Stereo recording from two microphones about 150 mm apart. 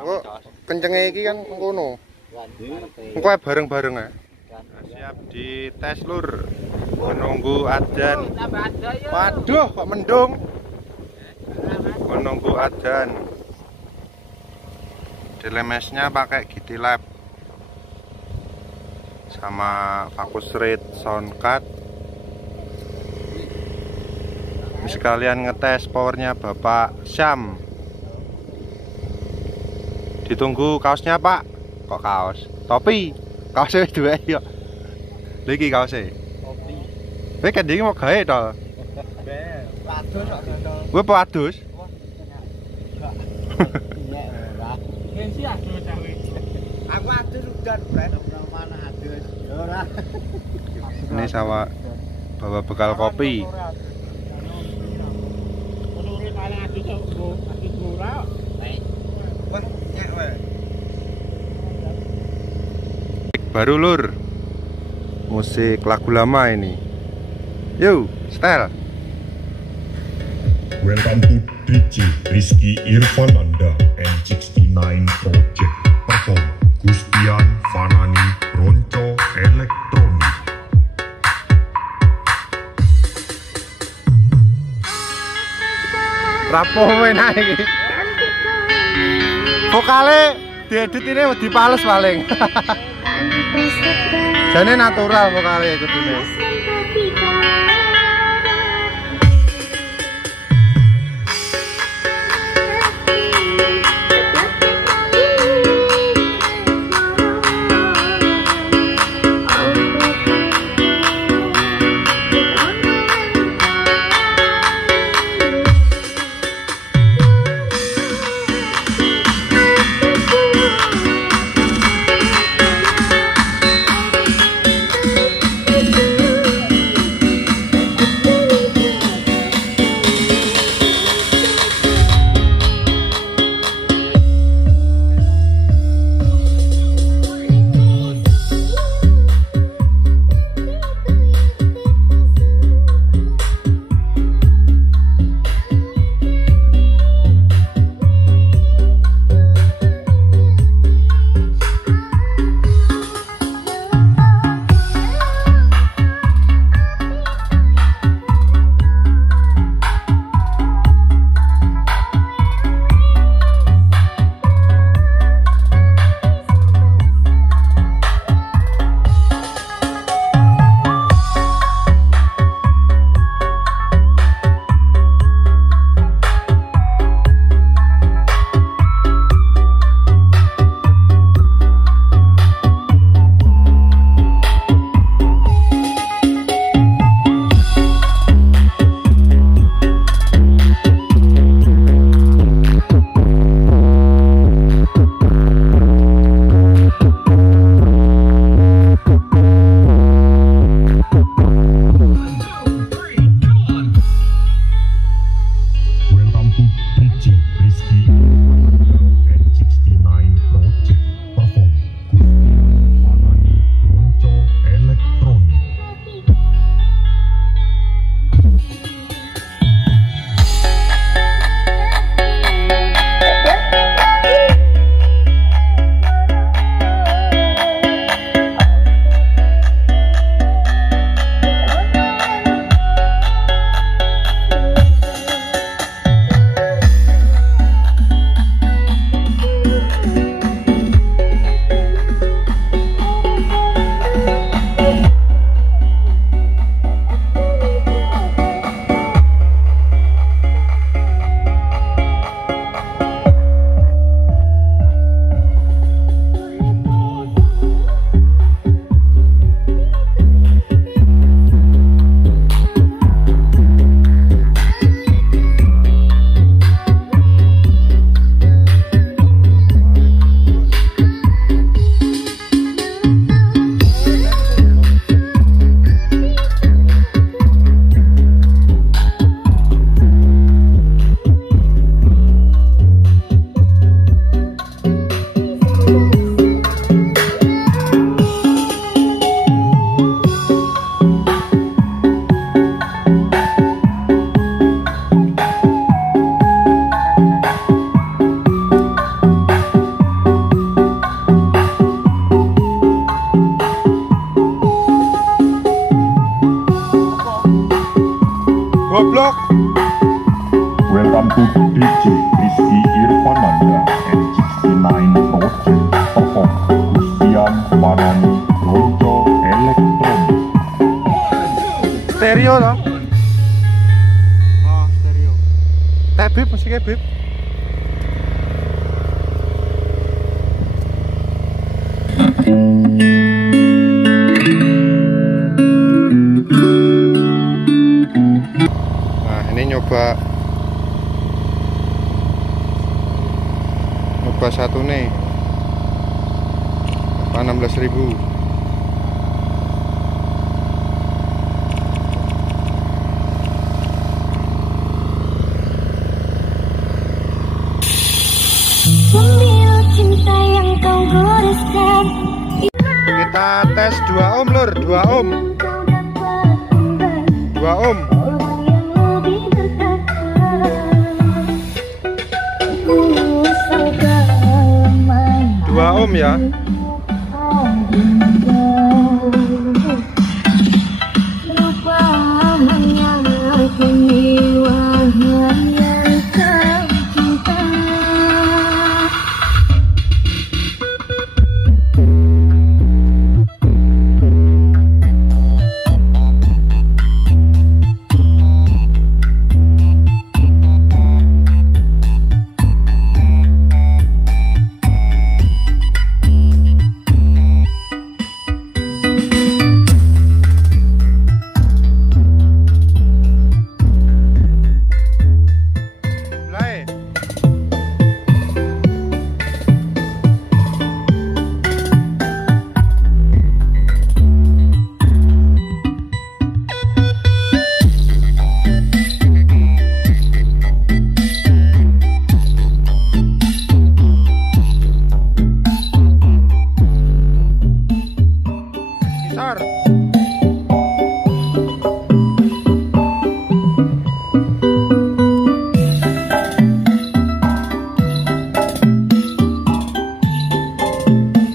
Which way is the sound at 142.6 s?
30° right (ahead or behind).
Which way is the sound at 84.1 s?
5° right (ahead or behind).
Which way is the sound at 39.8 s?
35° left (ahead or behind).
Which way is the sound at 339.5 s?
5° right (ahead or behind).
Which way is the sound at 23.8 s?
15° right (ahead or behind).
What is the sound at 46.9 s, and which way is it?
Speech, 90° left.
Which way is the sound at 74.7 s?
20° right (ahead or behind).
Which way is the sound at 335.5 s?
10° left (ahead or behind).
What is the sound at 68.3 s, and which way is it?
Speech, 5° right (ahead or behind).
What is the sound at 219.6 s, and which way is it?
Music, 5° left (ahead or behind).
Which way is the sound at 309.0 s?
20° right (ahead or behind).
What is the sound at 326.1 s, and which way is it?
Vehicle, 25° right (ahead or behind).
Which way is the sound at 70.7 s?
90° right.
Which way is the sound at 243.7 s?
10° left (ahead or behind).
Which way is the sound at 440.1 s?
40° left (ahead or behind).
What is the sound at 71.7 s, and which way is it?
Music, 70° right (ahead or behind).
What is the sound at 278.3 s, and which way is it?
Music, 30° left (ahead or behind).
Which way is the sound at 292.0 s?
5° left (ahead or behind).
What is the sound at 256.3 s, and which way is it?
Music, 30° right (ahead or behind).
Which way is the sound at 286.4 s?
25° left (ahead or behind).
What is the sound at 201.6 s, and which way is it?
Music, 20° left (ahead or behind).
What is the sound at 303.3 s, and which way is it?
Music, 10° right (ahead or behind).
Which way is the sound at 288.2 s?
60° left (ahead or behind).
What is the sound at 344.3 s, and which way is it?
Vehicle, 5° right (ahead or behind).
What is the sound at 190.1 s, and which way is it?
Music, centre (ahead or behind).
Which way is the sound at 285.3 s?
70° left (ahead or behind).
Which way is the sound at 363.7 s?
30° left (ahead or behind).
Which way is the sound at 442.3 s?
35° left (ahead or behind).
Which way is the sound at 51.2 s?
Centre (ahead or behind).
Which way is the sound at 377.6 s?
20° left (ahead or behind).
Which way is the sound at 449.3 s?
35° left (ahead or behind).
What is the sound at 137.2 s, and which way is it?
Music, 30° right (ahead or behind).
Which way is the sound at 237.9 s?
30° left (ahead or behind).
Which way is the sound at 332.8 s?
55° right (ahead or behind).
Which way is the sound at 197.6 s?
15° left (ahead or behind).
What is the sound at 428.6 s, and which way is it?
Music, 5° right (ahead or behind).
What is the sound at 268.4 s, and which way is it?
Music, 10° right (ahead or behind).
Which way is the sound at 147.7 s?
30° right (ahead or behind).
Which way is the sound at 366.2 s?
5° left (ahead or behind).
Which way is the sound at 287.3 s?
70° left (ahead or behind).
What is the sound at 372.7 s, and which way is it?
Music, 20° left (ahead or behind).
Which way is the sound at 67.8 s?
15° right (ahead or behind).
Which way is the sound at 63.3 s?
5° right (ahead or behind).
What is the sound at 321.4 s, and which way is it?
Music, 20° right (ahead or behind).